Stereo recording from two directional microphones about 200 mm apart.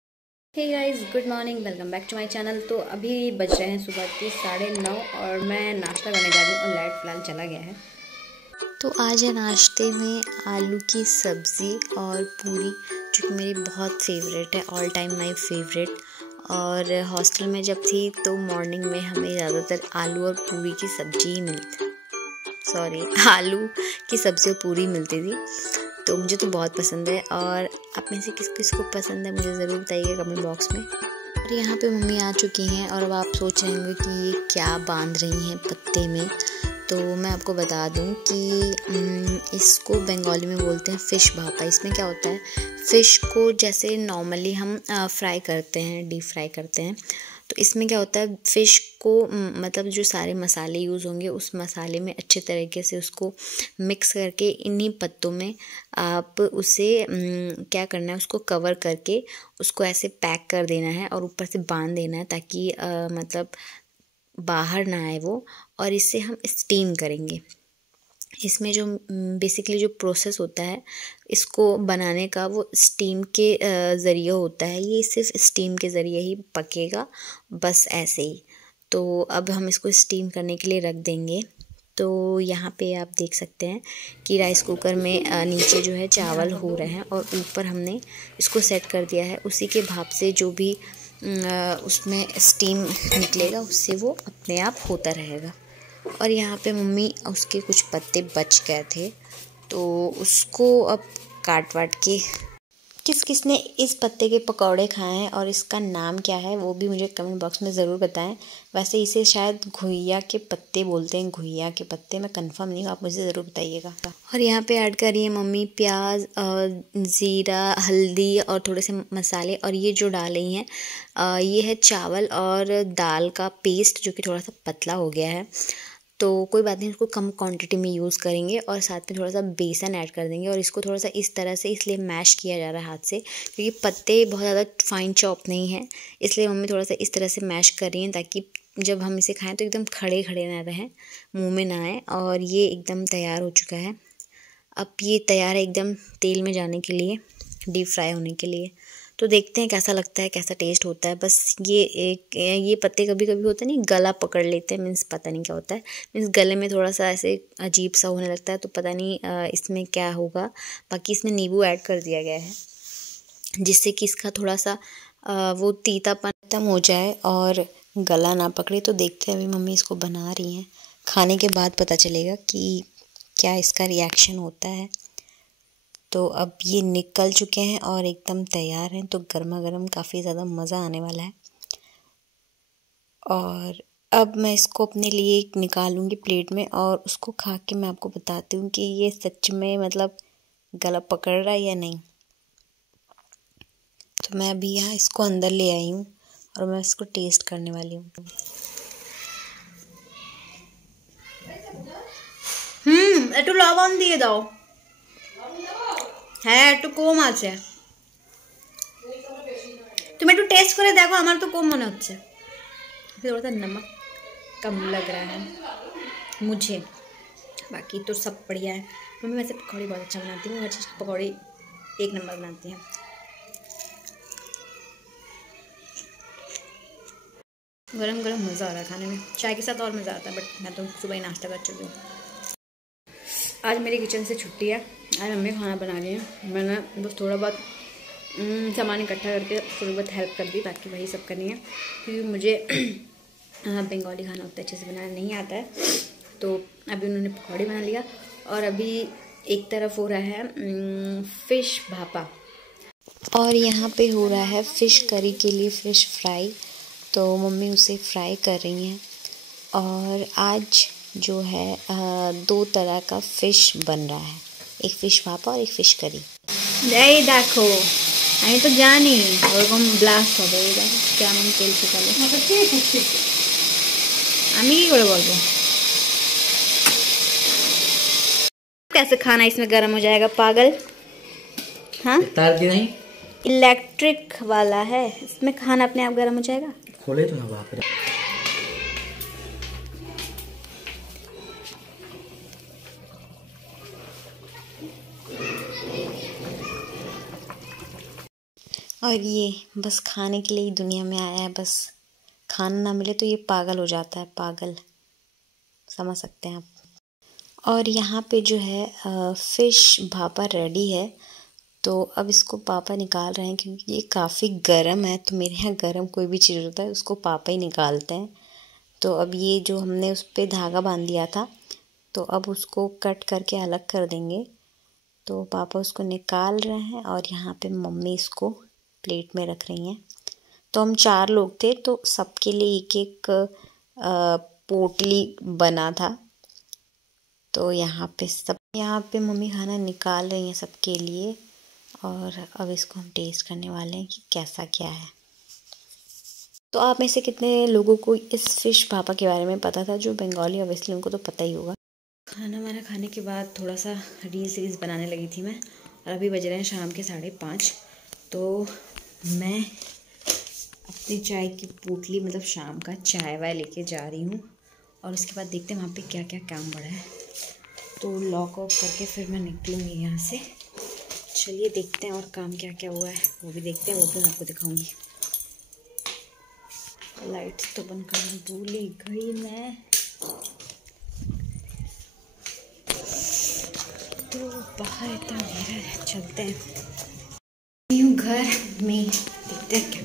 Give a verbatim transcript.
Hey guys, good morning, welcome back to my channel. तो अभी बज रहे हैं सुबह के साढ़े नौ और मैं नाश्ता करने जा रही हूँ और लाइट फिलहाल चला गया है। तो आज है नाश्ते में आलू की सब्ज़ी और पूरी, जो कि मेरी बहुत फेवरेट है, ऑल टाइम माय फेवरेट। और हॉस्टल में जब थी तो मॉर्निंग में हमें ज़्यादातर आलू और पूरी की सब्ज़ी ही मिलती सॉरी आलू की सब्ज़ी और पूरी मिलती थी। तो मुझे तो बहुत पसंद है और आप में से किस किस को पसंद है मुझे ज़रूर बताइएगा कमेंट बॉक्स में। और यहाँ पे मम्मी आ चुकी हैं और अब आप सोच रहे होंगे कि ये क्या बांध रही हैं पत्ते में। तो मैं आपको बता दूं कि इसको बंगाली में बोलते हैं फ़िश भापा। इसमें क्या होता है, फ़िश को जैसे नॉर्मली हम फ्राई करते हैं, डीप फ्राई करते हैं, तो इसमें क्या होता है, फ़िश को मतलब जो सारे मसाले यूज़ होंगे उस मसाले में अच्छे तरीके से उसको मिक्स करके इन्हीं पत्तों में आप उसे क्या करना है, उसको कवर करके उसको ऐसे पैक कर देना है और ऊपर से बांध देना है ताकि आ, मतलब बाहर ना आए वो। और इससे हम स्टीम करेंगे। इसमें जो बेसिकली जो प्रोसेस होता है इसको बनाने का वो स्टीम के ज़रिए होता है। ये सिर्फ स्टीम के ज़रिए ही पकेगा, बस ऐसे ही। तो अब हम इसको स्टीम करने के लिए रख देंगे। तो यहाँ पे आप देख सकते हैं कि राइस कुकर में नीचे जो है चावल हो रहे हैं और ऊपर हमने इसको सेट कर दिया है। उसी के भाप से जो भी उसमें स्टीम निकलेगा उससे वो अपने आप होता रहेगा। और यहाँ पे मम्मी उसके कुछ पत्ते बच गए थे तो उसको अब काट वाट के, किस किस ने इस पत्ते के पकौड़े खाए हैं और इसका नाम क्या है वो भी मुझे कमेंट बॉक्स में ज़रूर बताएं। वैसे इसे शायद घुइया के पत्ते बोलते हैं, घुइया के पत्ते, मैं कंफर्म नहीं हूँ, आप मुझे ज़रूर बताइएगा। और यहाँ पे ऐड कर रही है मम्मी प्याज, ज़ीरा, हल्दी और थोड़े से मसाले। और ये जो डाल रही हैं ये है चावल और दाल का पेस्ट, जो कि थोड़ा सा पतला हो गया है। तो कोई बात नहीं, इसको कम क्वांटिटी में यूज़ करेंगे और साथ में थोड़ा सा बेसन ऐड कर देंगे। और इसको थोड़ा सा इस तरह से इसलिए मैश किया जा रहा है हाथ से, क्योंकि पत्ते बहुत ज़्यादा फाइन चॉप नहीं है, इसलिए मम्मी थोड़ा सा इस तरह से मैश कर रही हैं ताकि जब हम इसे खाएं तो एकदम खड़े खड़े ना रहें, मुंह में ना आए। और ये एकदम तैयार हो चुका है। अब ये तैयार है एकदम तेल में जाने के लिए, डीप फ्राई होने के लिए। तो देखते हैं कैसा लगता है, कैसा टेस्ट होता है। बस ये एक ये पत्ते कभी कभी होता नहीं, गला पकड़ लेते हैं, मीन्स पता नहीं क्या होता है, मीन्स गले में थोड़ा सा ऐसे अजीब सा होने लगता है। तो पता नहीं इसमें क्या होगा। बाकी इसमें नींबू ऐड कर दिया गया है जिससे कि इसका थोड़ा सा वो तीतापन खत्म हो जाए और गला ना पकड़े। तो देखते हैं, अभी मम्मी इसको बना रही हैं, खाने के बाद पता चलेगा कि क्या इसका रिएक्शन होता है। तो अब ये निकल चुके हैं और एकदम तैयार हैं। तो गर्मा गर्म काफ़ी ज़्यादा मज़ा आने वाला है। और अब मैं इसको अपने लिए निकालूंगी प्लेट में और उसको खा के मैं आपको बताती हूँ कि ये सच में मतलब गला पकड़ रहा है या नहीं। तो मैं अभी यहाँ इसको अंदर ले आई हूँ और मैं इसको टेस्ट करने वाली हूँ। हम्म একটু লবণ দিয়ে দাও। হ্যাঁ একটু কম আছে। तुम एक टेस्ट करे देखो, हमार तो कम मन होच्छे, थोड़ा सा नमक कम लग रहा है मुझे, बाकी तो सब बढ़िया है। मम्मी वैसे पकौड़ी बहुत अच्छा बनाती है, हर चीज़ पकौड़ी एक नंबर बनाती हैं। गरम गरम मज़ा आ रहा है खाने में, चाय के साथ और मज़ा आता है, बट मैं तो सुबह ही नाश्ता कर चुकी हूँ। आज मेरी किचन से छुट्टी है, आज मम्मी खाना बना रही है, मैंने बस थोड़ा बहुत सामान इकट्ठा करके थोड़ी बहुत हेल्प कर दी, बाकी वही सब करनी है क्योंकि मुझे बंगाली खाना उतना अच्छे से बनाना नहीं आता है। तो अभी उन्होंने पकौड़ी बना लिया और अभी एक तरफ हो रहा है फ़िश भापा और यहाँ पे हो रहा है फ़िश करी के लिए फ़िश फ्राई, तो मम्मी उसे फ्राई कर रही हैं। और आज जो है दो तरह का फ़िश बन रहा है, एक फ़िश भापा और एक फ़िश करी। এই দেখো আমি তো জানি ওরকম ব্লাস্ট হবে, এই দেখো কেমন তেল ছিটালো, আমি কি করে বলবো कैसे खाना इसमें गर्म हो जाएगा पागल। हाँ तार की नहीं, इलेक्ट्रिक वाला है, इसमें खाना अपने आप गर्म हो जाएगा। खोले तो ना बाप रे, और ये बस खाने के लिए दुनिया में आया है, बस खाना ना मिले तो ये पागल हो जाता है, पागल समझ सकते हैं आप। और यहाँ पे जो है फ़िश भापा रेडी है, तो अब इसको पापा निकाल रहे हैं क्योंकि ये काफ़ी गर्म है, तो मेरे यहाँ गर्म कोई भी चीज़ होता है उसको पापा ही निकालते हैं। तो अब ये जो हमने उस पर धागा बांध दिया था, तो अब उसको कट करके अलग कर देंगे, तो पापा उसको निकाल रहे हैं और यहाँ पे मम्मी इसको प्लेट में रख रही हैं। तो हम चार लोग थे, तो सबके लिए एक एक पोटली बना था, तो यहाँ पे सब यहाँ पे मम्मी खाना निकाल रही हैं सबके लिए, और अब इसको हम टेस्ट करने वाले हैं कि कैसा क्या है। तो आप में से कितने लोगों को इस फ़िश भापा के बारे में पता था? जो बंगाली ऑब्वियसली उनको तो पता ही होगा। खाना वाना खाने के बाद थोड़ा सा रील्स सीरीज़ बनाने लगी थी मैं, और अभी बज रहे हैं शाम के साढ़े पाँच। तो मैं अपनी चाय की पोटली मतलब शाम का चाय वाय लेके जा रही हूँ, और उसके बाद देखते हैं वहाँ पे क्या क्या काम बढ़ा है। तो लॉक ऑफ करके फिर मैं निकलूँगी यहाँ से। चलिए देखते हैं और काम क्या क्या हुआ है वो भी देखते हैं, वो भी आपको दिखाऊंगी। लाइट्स तो बंद करना भूल ही गई मैं। तो बाहर इतना अंधेरा है, चलते हैं यूँ घर में देखते हैं क्या।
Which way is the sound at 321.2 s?
20° right (ahead or behind).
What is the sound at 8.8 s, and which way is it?
Speech, 25° right (ahead or behind).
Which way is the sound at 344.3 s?
20° right (ahead or behind).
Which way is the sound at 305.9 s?
20° right (ahead or behind).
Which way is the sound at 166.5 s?
25° right (ahead or behind).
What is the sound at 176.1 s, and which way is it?
Speech, 30° right (ahead or behind).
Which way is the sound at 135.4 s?
10° right (ahead or behind).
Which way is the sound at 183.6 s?
30° right (ahead or behind).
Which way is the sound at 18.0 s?
5° right (ahead or behind).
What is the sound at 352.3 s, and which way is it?
Speech, centre (ahead or behind).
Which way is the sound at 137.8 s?
5° right (ahead or behind).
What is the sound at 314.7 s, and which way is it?
A woman's voice, 35° right (ahead or behind).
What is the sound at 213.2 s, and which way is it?
Speech, 5° left (ahead or behind).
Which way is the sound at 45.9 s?
15° right (ahead or behind).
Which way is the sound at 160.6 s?
Centre (ahead or behind).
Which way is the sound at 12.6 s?
15° right (ahead or behind).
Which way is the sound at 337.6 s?
20° right (ahead or behind).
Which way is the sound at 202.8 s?
5° left (ahead or behind).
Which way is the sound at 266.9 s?
Centre (ahead or behind).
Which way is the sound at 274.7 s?
5° left (ahead or behind).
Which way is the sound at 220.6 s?
5° left (ahead or behind).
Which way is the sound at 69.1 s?
10° right (ahead or behind).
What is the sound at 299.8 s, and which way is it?
A woman's voice, 20° right (ahead or behind).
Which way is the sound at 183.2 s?
30° right (ahead or behind).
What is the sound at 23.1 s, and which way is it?
Speech, 5° right (ahead or behind).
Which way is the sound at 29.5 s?
15° right (ahead or behind).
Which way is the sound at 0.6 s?
5° right (ahead or behind).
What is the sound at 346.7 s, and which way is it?
Speech, 25° right (ahead or behind).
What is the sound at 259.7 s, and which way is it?
Speech, 25° right (ahead or behind).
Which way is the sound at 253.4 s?
30° right (ahead or behind).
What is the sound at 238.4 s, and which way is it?
A woman's voice, centre (ahead or behind).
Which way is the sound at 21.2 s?
5° right (ahead or behind).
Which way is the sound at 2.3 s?
5° right (ahead or behind).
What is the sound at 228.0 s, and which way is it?
Speech, 5° left (ahead or behind).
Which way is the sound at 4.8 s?
Centre (ahead or behind).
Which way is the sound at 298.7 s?
25° right (ahead or behind).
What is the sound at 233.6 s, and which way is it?
A woman's voice, 5° right (ahead or behind).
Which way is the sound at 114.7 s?
10° right (ahead or behind).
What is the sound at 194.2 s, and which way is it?
Speech, 20° right (ahead or behind).